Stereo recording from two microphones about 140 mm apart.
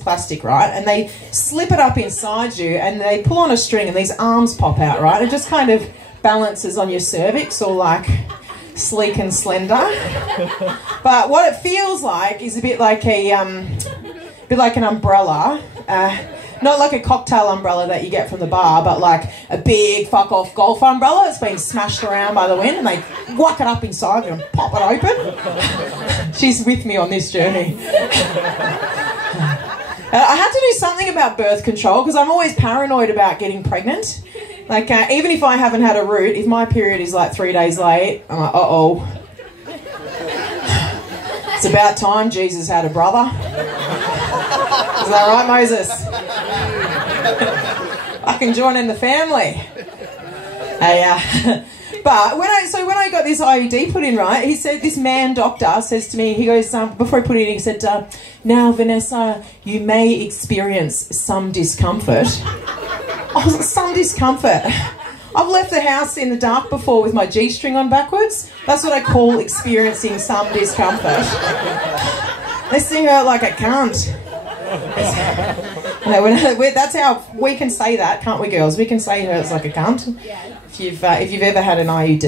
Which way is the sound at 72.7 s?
20° left (ahead or behind).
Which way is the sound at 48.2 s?
20° left (ahead or behind).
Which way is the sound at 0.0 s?
20° left (ahead or behind).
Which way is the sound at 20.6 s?
20° left (ahead or behind).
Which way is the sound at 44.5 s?
40° right (ahead or behind).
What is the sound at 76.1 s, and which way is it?
Speech, 15° left (ahead or behind).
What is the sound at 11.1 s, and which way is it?
Speech, 20° left (ahead or behind).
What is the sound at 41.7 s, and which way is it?
A woman's voice, 20° left (ahead or behind).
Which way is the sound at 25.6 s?
20° left (ahead or behind).